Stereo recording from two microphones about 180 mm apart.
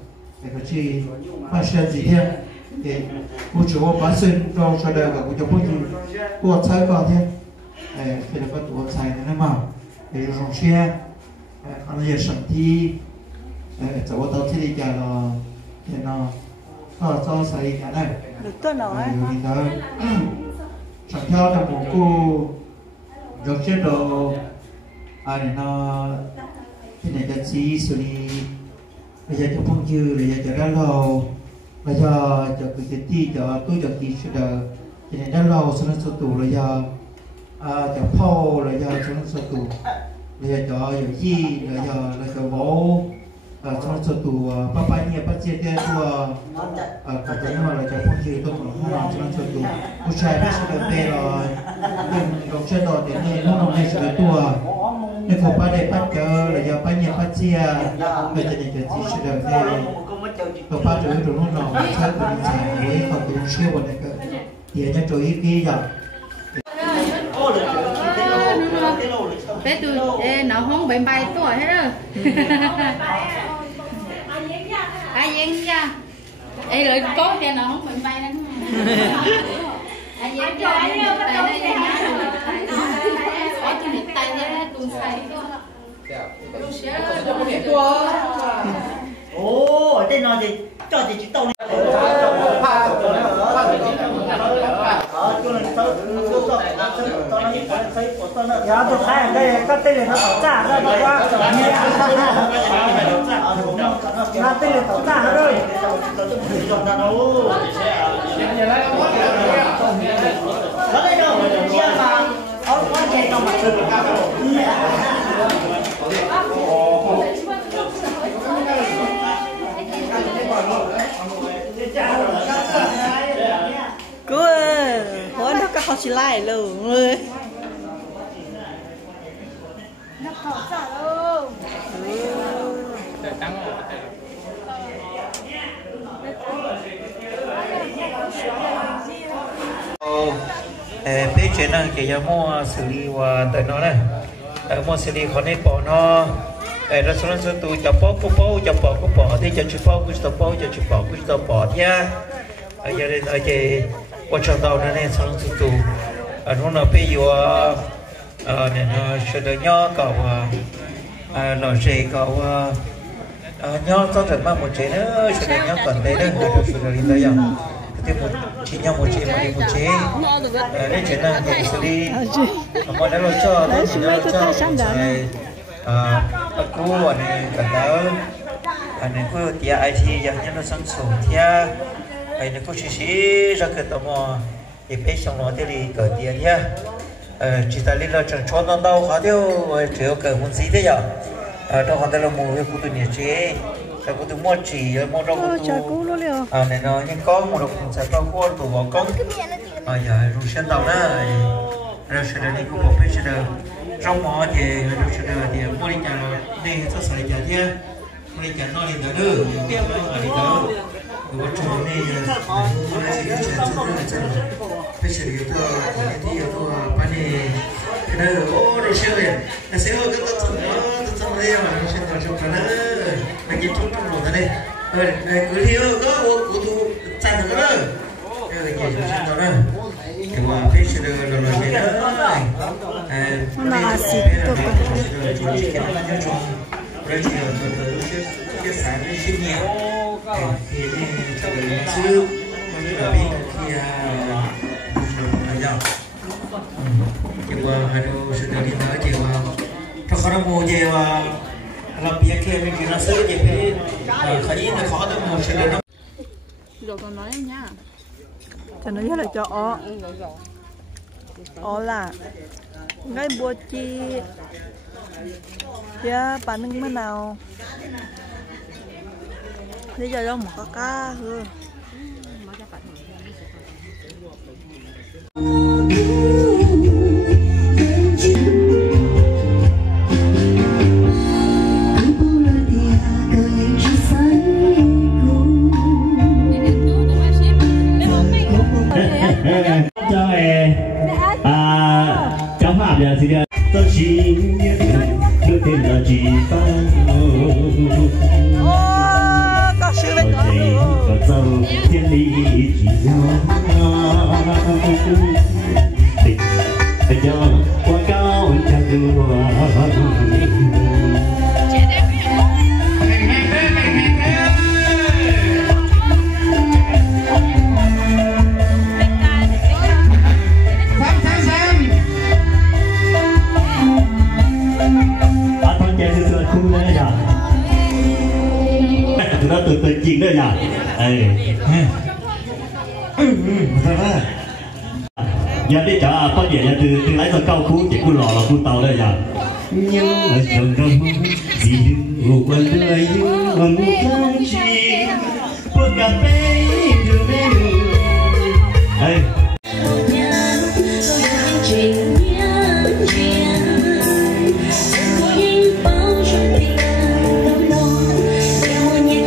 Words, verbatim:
để phải chi phát triển gì thế thì cô chú bán sinh trong cho đời và cô chú có gì cô sai vào thế thì là cái tuổi sai thế mà để dùng xe anh giờ sản thi cháu tao thi đi cả là thì nó có cho sai cả này được tôi nói thì đó chẳng theo là một cô được chế độ anh nó thì nàyจะชี้สุรีเราจะจะพงยืเราจะจะได้เราเราจะจะคือจะที่จะตู้จะกี่ชุดเดิมที่nàyได้เราสนับสนุนเราจะจะพ่อเราจะสนับสนุนเราจะจะอยู่ยี่เราจะเราจะโว้สนับสนุนป้าป้าเนี่ยป้าเจี๊ยบตัวกับตัวนี้เราจะพงยืตัวของเราสนับสนุนผู้ชายไม่ชุดเดิมเลยเป็นเราเชื่อต่อเดี๋ยวนี้น้องๆให้ชุดตัวในของป้าได้ป้าเจอหรือยังป้าเนี่ยป้าเจี๊ยบเราจะเนี่ยจะที่ชุดเดิมเลยตัวป้าจะรู้ตรงนู้นหน่อยใช้ตัวนี้ใช้ไว้ขอตัวเชื่อวันนี้ก็เดี๋ยวจะตัวอีกทีอย่างbé tụi nó không bị bay tuổi hết rồi ai yên nha ai rồi có kia nó không bị bay nữa ai yên cho ai đây đây nhá ở trên này tay đây tuần sai ô ở trên nó thì cho thì chỉ tàu này nhà tôi khai đây các tên nó tỏ trả ra mà qua nhà tên nó tỏ trả rồi ở đây đâu chia mà có có chạy trong mặt đường cứ hồi nó có chỉ lại luôn người nó khó trả luôn để tăng bây giờ năng chỉ là mua xử lý và tại nó này mua xử lý khó nên bỏ nó để nó xong rồi tụi chọc bó cũng bó chọc bỏ cũng bỏ thì cho chụp bó cũng chụp bó cho chụp bỏ cũng chụp bỏ nha ở giờ đây ở đây qua trong tàu nó nên xong rồi tụi ở nó nó bây giờ này nó sẽ được nhỏ cậu lò xì cậu nhỏ có thể mang một chế nữa sẽ được nhỏ còn đây nữa được sẽ được đi tới giờ thì một chỉ nhau một chế mà đi một chế đấy chế năng thì sẽ đi mà đã lo cho đấy chỉ lo cho này cô anh cần đó anh cô tia ai thì giờ nhân nó sáng sớm tia anh cô chỉ chỉ ra cái tàu mò thì phải xong nó thì đi cởi tia tia chỉ ta đi là chẳng cho nó đâu khó tiêu chỉ có cởi muốn gì thế nhở ờ trong họ đây là mùa với phụ tụi nhiệt chế sao phụ tụi mua chỉ rồi mua đâu phụ tụi ờ này nó nhưng có một đồng sẽ to qua tụi bỏ công ờ giờ rồi xem tàu đó rồi sẽ đi cùng một bên sẽ trong mỏ thì rồi sẽ thì mua đi trả đi cho sợi trả thế mua đi trả nó đi trả nữa tiếp nữa đi đó rồi chỗ này mua đi trả trả trả bây giờ thì tôi thì tôi bán đi cái đó ô rồi xem này là sẽ có cái tấm nó tấm đây mà nó sẽ tạo cho cái đó mình chụp chung trong rồi đây rồi cứ thiếu có của tôi chặt được đó rồi cái gì xem đó nhưng mà phía sau là là cái đó mà xịt tôi cũng chỉ cái đó chung rồi chỉ là tôi tôi sẽ cái sản phẩm sinh nhẹ thì thì cái sư mà bị khi là giàu nhưng mà hai đứa sẽ đi tới chiều trong khóa mùa gì mà làm việc kia mình chỉ là sớm gì thì khởi đi là khó tới mùa sẽ là nó rồi còn nói nha cho nó rất là cho ó ó là cái bùa chi ya bán những cái nào bây giờ đâu mà có cá hơn cho em à cháu Phạm nhà gì đây tôi chỉ biết đưa tên là chị Phan ô có sự bên đó có dâu thiên lý chỉ nhau tình cho qua cao chẳng đùa nó từ từ chuyện đấy nhỉ, giờ đi chợ có gì giờ từ từ lấy rồi câu cú chỉ cú lò là cú tàu đây nhỉ, nhưng mà chồng đâu gì ngủ quên đời nhưng mà ngủ không chi, buồn cà phê đường bên, hey.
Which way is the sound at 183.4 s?
5° left (ahead or behind).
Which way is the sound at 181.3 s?
Centre (ahead or behind).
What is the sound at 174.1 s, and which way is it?
Speech, 25° right (ahead or behind).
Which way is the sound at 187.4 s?
Centre (ahead or behind).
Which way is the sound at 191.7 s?
Centre (ahead or behind).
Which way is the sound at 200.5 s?
5° left (ahead or behind).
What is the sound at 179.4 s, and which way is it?
A man's voice, 5° left (ahead or behind).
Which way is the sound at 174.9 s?
5° left (ahead or behind).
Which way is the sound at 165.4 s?
70° right (ahead or behind).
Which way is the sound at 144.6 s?
5° left (ahead or behind).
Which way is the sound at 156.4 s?
5° left (ahead or behind).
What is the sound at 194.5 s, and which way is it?
A man's voice, centre (ahead or behind).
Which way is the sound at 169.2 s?
65° right (ahead or behind).